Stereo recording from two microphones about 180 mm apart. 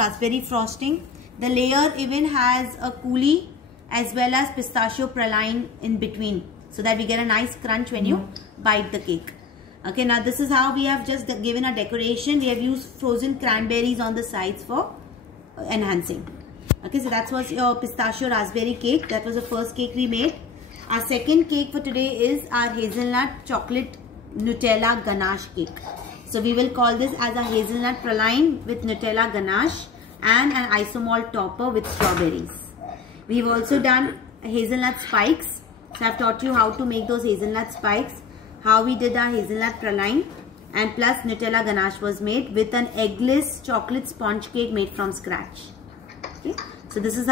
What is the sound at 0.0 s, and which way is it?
A woman's voice, 40° right (ahead or behind).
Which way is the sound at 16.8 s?
35° right (ahead or behind).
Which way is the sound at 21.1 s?
20° right (ahead or behind).